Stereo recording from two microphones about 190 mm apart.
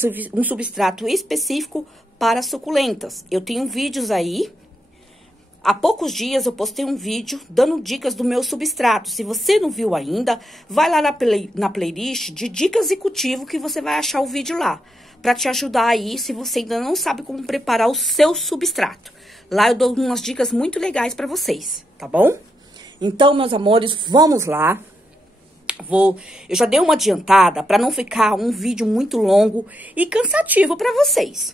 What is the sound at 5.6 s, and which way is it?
Speech, centre (ahead or behind).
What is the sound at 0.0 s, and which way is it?
Speech, 10° right (ahead or behind).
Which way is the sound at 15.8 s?
Centre (ahead or behind).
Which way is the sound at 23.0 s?
25° right (ahead or behind).